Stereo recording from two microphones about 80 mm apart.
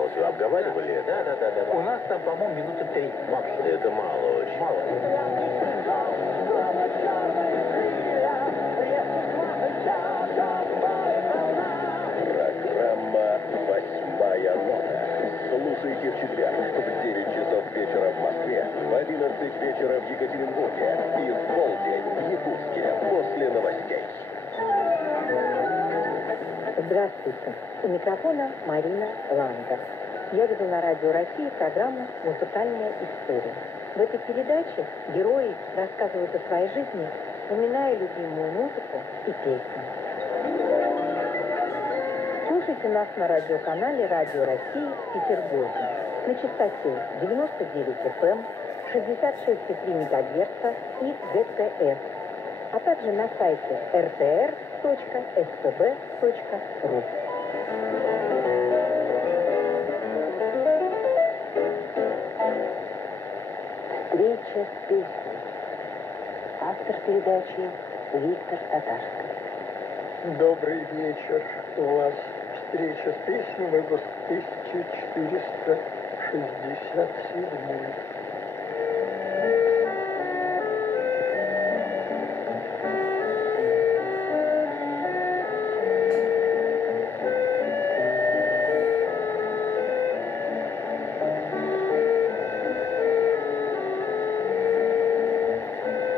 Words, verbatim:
Обговаривали это? Да, да, да, да. У нас там, по-моему, минуты три максимум. Это мало очень. Мало. Программа «Восьмая нота». Слушайте в четверг в девять часов вечера в Москве, в одиннадцать вечера в Екатеринбурге и в полдень в Якутске после новостей. Здравствуйте. У микрофона Марина Ланга. Я веду на Радио России программу «Музыкальная история». В этой передаче герои рассказывают о своей жизни, вспоминая любимую музыку и песни. Слушайте нас на радиоканале «Радио России» в Петербурге на частоте девяносто девять эф эм, шестьдесят шесть и три мегагерца и гэ тэ эс, а также на сайте эр тэ эр точка эс тэ бэ точка ру. Встреча с песней. Автор передачи Виктор Татарский. Добрый вечер. У вас встреча с песней, выпуск тысяча четыреста шестьдесят седьмой.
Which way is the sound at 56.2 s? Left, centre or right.
Left.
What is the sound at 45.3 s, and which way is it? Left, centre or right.
Speech, left.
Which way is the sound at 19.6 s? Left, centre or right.
Left.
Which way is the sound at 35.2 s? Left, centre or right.
Left.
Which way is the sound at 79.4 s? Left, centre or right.
Left.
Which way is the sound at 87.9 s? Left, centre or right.
Left.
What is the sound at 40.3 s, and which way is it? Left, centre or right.
Music, left.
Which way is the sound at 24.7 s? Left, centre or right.
Left.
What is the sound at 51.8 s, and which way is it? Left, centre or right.
Speech, left.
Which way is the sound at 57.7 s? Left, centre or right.
Left.